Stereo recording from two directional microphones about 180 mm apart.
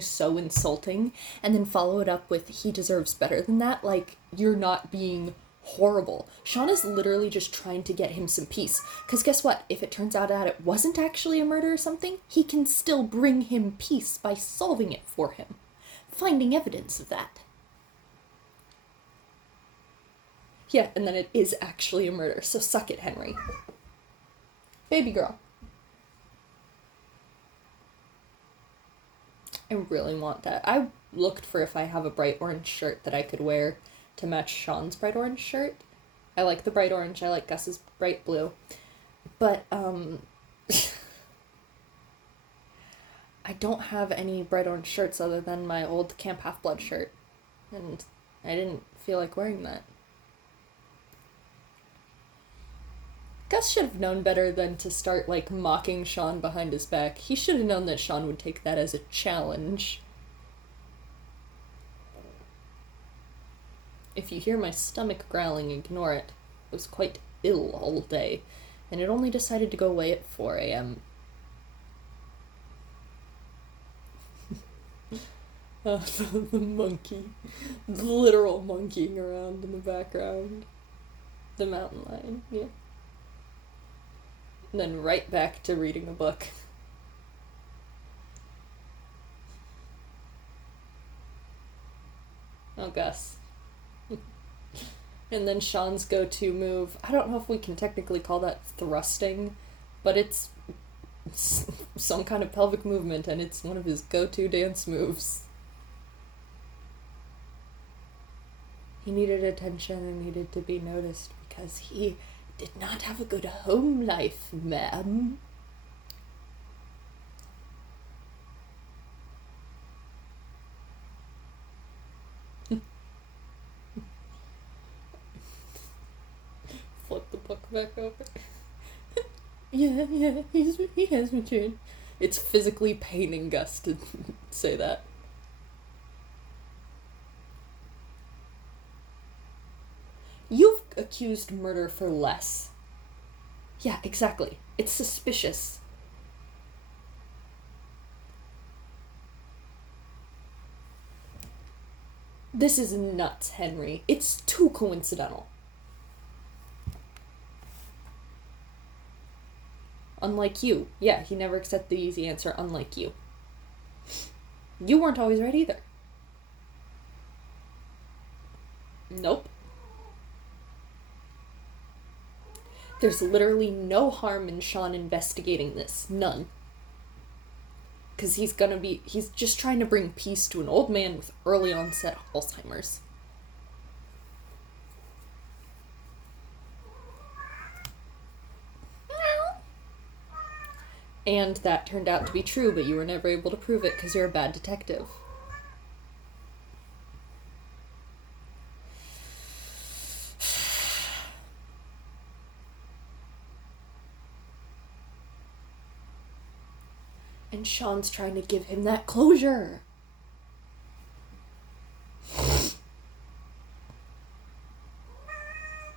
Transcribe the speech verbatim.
so insulting, and then follow it up with he deserves better than that, like, you're not being horrible. Sean is literally just trying to get him some peace, because guess what? If it turns out that it wasn't actually a murder or something, he can still bring him peace by solving it for him, finding evidence of that. Yeah, and then it is actually a murder, so suck it, Henry. Baby girl. I really want that. I looked for if I have a bright orange shirt that I could wear to match Sean's bright orange shirt. I like the bright orange, I like Gus's bright blue. But, um... I don't have any bright orange shirts other than my old Camp Half-Blood shirt. And I didn't feel like wearing that. Gus should have known better than to start, like, mocking Sean behind his back. He should have known that Sean would take that as a challenge. If you hear my stomach growling, ignore it. I was quite ill all day, and it only decided to go away at four a.m. uh, the, the monkey. The literal monkeying around in the background. The mountain lion, yeah. And then right back to reading a book. Oh, Gus. And then Sean's go-to move, I don't know if we can technically call that thrusting, but it's, it's some kind of pelvic movement, and it's one of his go-to dance moves. He needed attention and needed to be noticed because he did not have a good home life, ma'am. Flip the book back over. yeah, yeah, he's, he has matured. It's physically paining Gus to say that. You've accused murder for less. Yeah, exactly. It's suspicious. This is nuts, Henry. It's too coincidental. Unlike you. Yeah, he never accepted the easy answer, unlike you. You weren't always right either. Nope. There's literally no harm in Sean investigating this. None. Because he's gonna be... He's just trying to bring peace to an old man with early onset Alzheimer's. And that turned out to be true, but you were never able to prove it because you're a bad detective. And Sean's trying to give him that closure.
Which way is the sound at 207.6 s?
30° right (ahead or behind).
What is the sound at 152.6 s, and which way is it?
Speech, 30° right (ahead or behind).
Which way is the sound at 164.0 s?
25° right (ahead or behind).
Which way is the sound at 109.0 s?
25° right (ahead or behind).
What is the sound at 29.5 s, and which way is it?
Speech, 30° right (ahead or behind).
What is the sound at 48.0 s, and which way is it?
Speech, 30° right (ahead or behind).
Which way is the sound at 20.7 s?
30° right (ahead or behind).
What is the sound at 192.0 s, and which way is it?
Speech, 30° right (ahead or behind).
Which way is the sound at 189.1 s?
25° right (ahead or behind).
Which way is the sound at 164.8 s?
30° right (ahead or behind).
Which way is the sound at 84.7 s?
30° right (ahead or behind).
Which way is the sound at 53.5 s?
25° right (ahead or behind).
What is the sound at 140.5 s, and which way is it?
Speech, 25° right (ahead or behind).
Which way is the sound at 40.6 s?
25° right (ahead or behind).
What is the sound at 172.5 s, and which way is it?
Speech, 30° right (ahead or behind).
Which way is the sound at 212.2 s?
25° right (ahead or behind).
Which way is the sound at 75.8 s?
25° right (ahead or behind).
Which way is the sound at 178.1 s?
30° right (ahead or behind).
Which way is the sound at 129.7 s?
25° right (ahead or behind).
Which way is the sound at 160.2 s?
30° right (ahead or behind).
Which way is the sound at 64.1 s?
30° right (ahead or behind).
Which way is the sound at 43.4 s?
30° right (ahead or behind).